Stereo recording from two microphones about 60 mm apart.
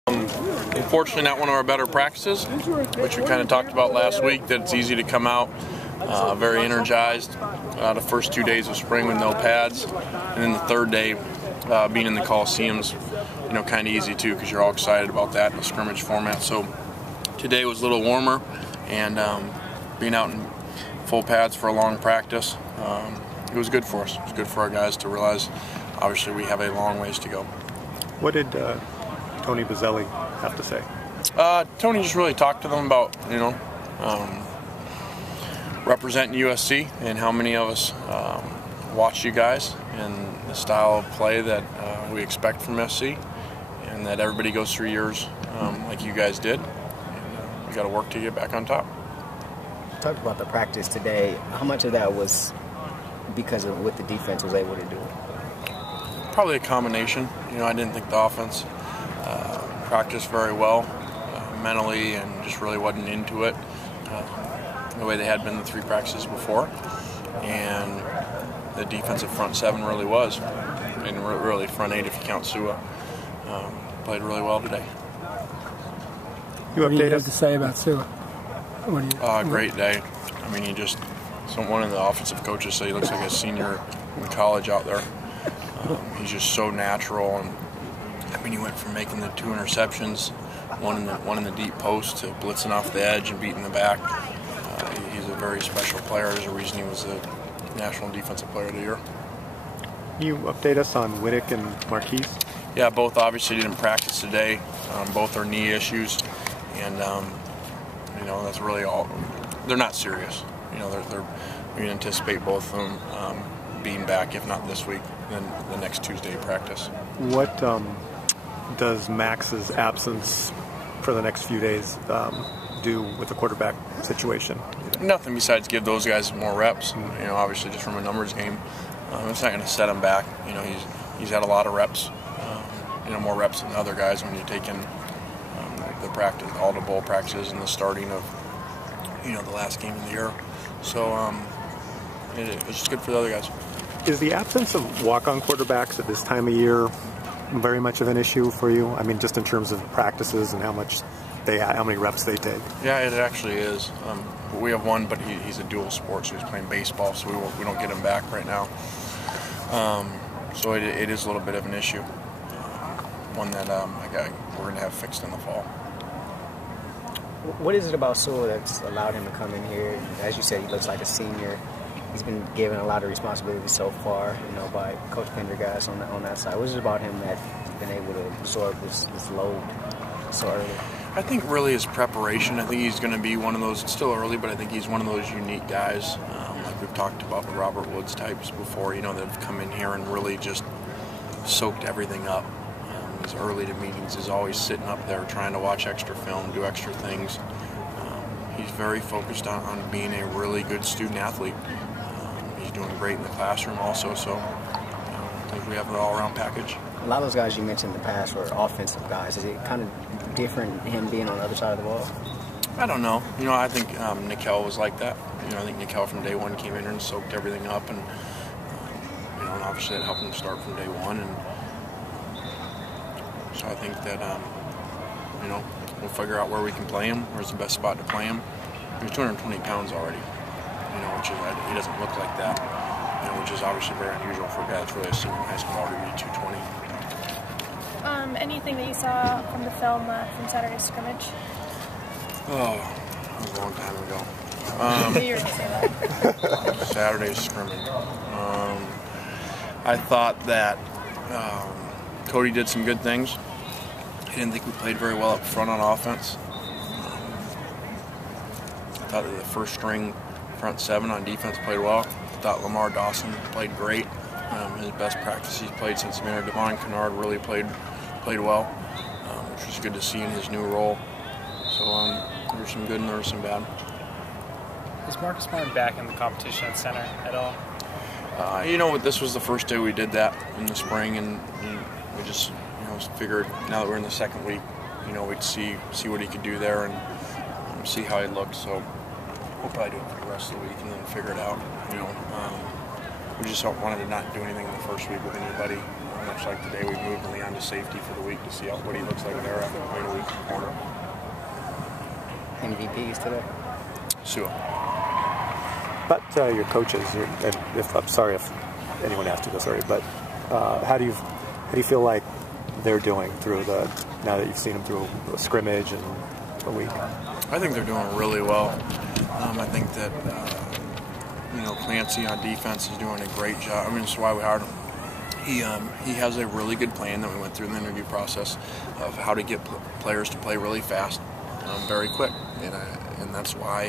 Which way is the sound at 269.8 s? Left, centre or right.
Centre.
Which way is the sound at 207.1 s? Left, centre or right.
Left.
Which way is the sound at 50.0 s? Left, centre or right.
Left.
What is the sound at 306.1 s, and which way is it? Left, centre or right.
Speech, right.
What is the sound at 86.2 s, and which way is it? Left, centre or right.
Speech, centre.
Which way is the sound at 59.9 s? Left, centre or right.
Centre.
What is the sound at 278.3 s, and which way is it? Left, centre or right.
Speech, centre.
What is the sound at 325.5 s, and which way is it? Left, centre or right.
Speech, centre.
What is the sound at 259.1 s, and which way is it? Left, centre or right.
Speech, centre.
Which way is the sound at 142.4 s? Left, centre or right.
Centre.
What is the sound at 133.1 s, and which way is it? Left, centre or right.
Speech, centre.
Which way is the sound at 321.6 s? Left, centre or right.
Centre.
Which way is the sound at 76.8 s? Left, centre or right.
Right.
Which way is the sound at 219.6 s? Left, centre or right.
Centre.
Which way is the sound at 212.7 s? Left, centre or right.
Centre.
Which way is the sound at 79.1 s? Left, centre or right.
Centre.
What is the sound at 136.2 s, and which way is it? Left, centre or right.
Speech, centre.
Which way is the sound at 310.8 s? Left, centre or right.
Right.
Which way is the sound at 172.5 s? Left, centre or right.
Left.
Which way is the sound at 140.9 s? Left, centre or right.
Centre.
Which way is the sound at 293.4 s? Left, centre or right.
Centre.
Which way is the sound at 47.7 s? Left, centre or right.
Centre.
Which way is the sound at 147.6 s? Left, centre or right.
Right.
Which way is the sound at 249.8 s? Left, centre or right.
Centre.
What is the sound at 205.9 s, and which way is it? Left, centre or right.
Speech, right.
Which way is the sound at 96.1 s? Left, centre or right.
Centre.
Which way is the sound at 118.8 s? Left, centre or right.
Right.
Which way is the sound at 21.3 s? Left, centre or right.
Centre.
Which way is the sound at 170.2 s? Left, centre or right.
Left.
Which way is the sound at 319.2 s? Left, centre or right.
Left.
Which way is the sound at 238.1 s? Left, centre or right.
Left.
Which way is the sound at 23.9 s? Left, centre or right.
Centre.